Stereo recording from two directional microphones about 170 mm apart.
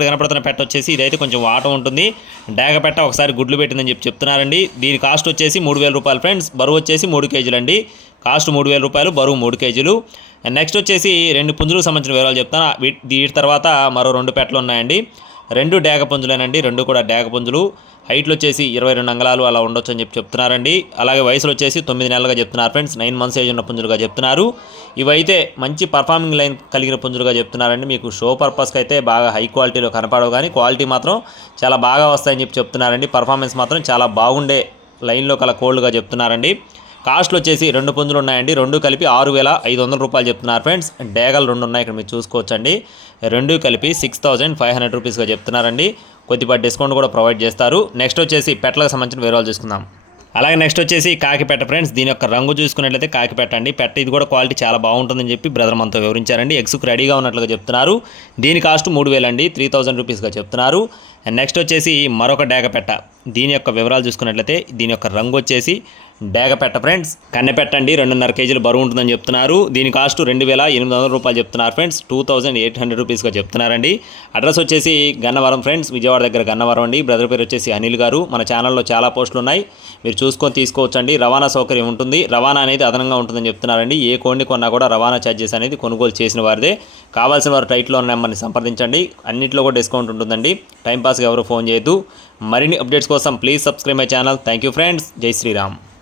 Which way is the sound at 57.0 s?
30° left (ahead or behind).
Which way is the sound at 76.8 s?
30° left (ahead or behind).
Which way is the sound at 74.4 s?
35° left (ahead or behind).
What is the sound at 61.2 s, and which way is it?
Speech, 40° left (ahead or behind).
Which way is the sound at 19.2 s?
30° left (ahead or behind).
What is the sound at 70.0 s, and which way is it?
Speech, 35° left (ahead or behind).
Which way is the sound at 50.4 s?
40° left (ahead or behind).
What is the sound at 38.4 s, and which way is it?
Speech, 25° left (ahead or behind).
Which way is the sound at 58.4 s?
45° left (ahead or behind).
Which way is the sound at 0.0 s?
45° left (ahead or behind).